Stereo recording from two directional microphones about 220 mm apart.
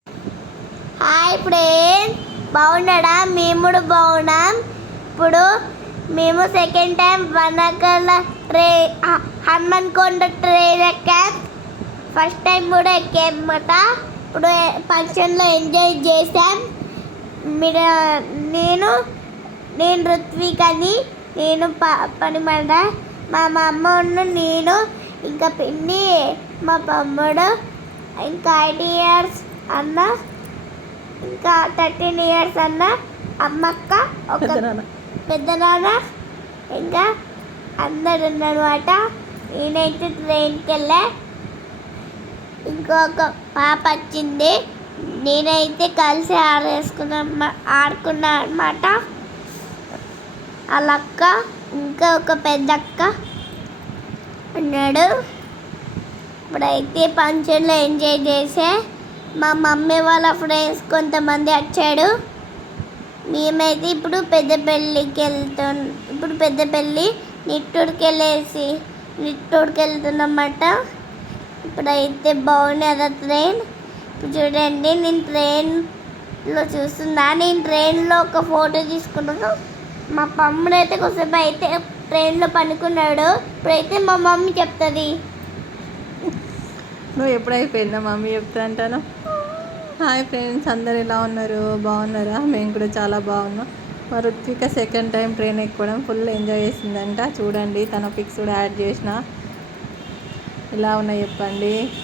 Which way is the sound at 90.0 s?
15° right (ahead or behind).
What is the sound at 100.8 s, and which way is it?
A woman's voice, 10° right (ahead or behind).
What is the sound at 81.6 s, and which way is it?
A woman's voice, 5° right (ahead or behind).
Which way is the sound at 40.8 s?
10° right (ahead or behind).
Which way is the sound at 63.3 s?
Centre (ahead or behind).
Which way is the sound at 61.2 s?
5° left (ahead or behind).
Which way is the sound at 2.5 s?
10° right (ahead or behind).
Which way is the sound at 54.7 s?
5° left (ahead or behind).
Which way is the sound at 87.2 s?
15° right (ahead or behind).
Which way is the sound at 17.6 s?
10° right (ahead or behind).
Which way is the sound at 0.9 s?
15° right (ahead or behind).